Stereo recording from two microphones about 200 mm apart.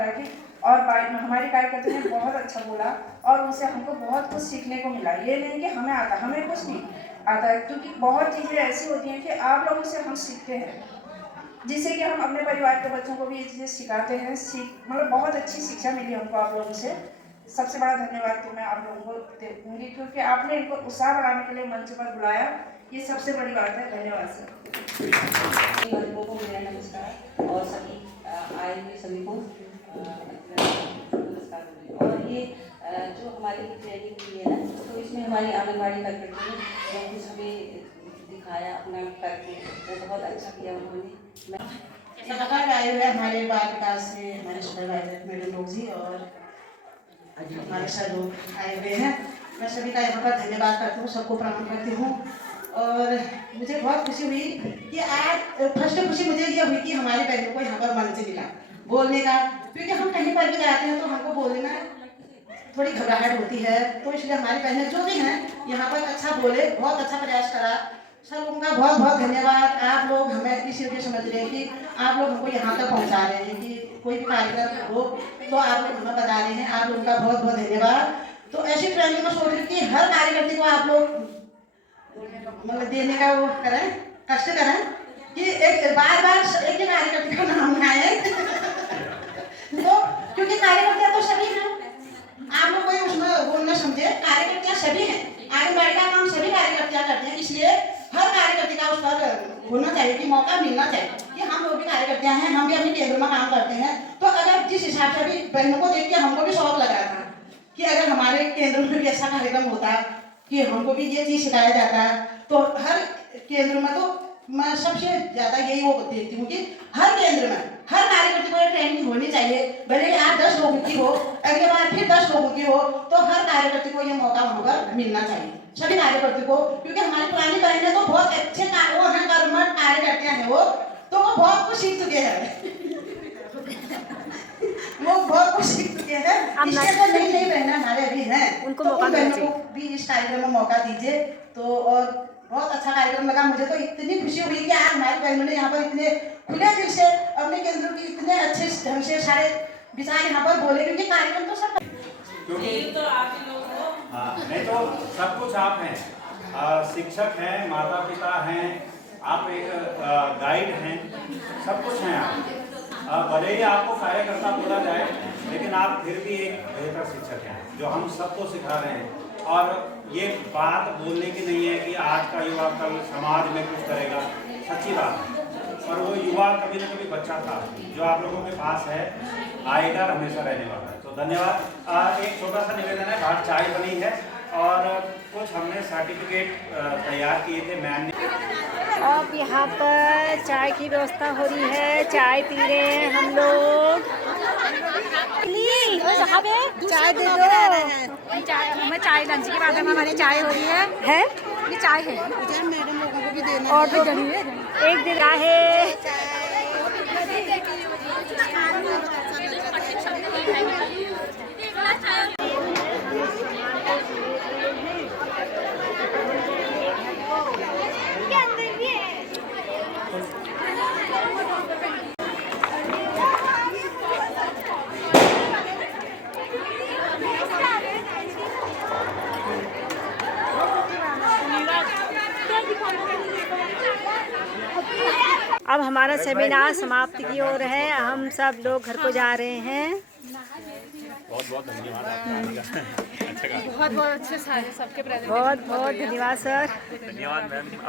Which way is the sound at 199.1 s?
5° right (ahead or behind).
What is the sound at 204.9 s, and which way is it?
Speech, 10° right (ahead or behind).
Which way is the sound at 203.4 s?
45° right (ahead or behind).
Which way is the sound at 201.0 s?
10° right (ahead or behind).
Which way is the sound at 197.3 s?
55° right (ahead or behind).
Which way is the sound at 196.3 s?
30° right (ahead or behind).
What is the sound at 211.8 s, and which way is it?
Chatter, 65° right (ahead or behind).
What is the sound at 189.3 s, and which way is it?
Speech, 15° right (ahead or behind).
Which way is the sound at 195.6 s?
50° right (ahead or behind).